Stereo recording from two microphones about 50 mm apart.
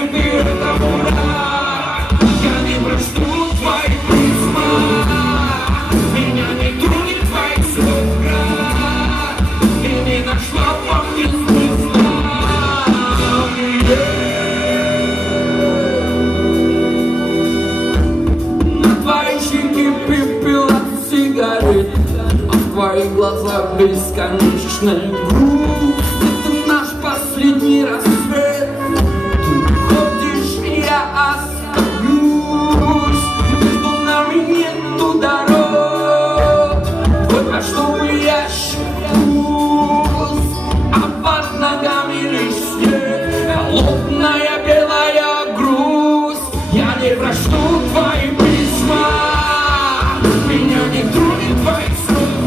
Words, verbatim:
Твои глаза бесконечный груз. Это наш последний рассвет. Ты уходишь, и я остаюсь. Между нами нету дорог. Твой почтовый ящик пуст, а под ногами лишь снег. Холодная белая грусть. Я не прочту твои письма. Меня не тронет твои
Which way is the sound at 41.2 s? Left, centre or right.
Left.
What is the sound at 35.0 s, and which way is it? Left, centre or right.
Music, centre.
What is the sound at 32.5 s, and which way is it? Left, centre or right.
Music, centre.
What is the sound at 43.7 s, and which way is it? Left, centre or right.
Music, centre.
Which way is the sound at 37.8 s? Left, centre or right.
Centre.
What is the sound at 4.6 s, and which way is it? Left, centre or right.
Music, centre.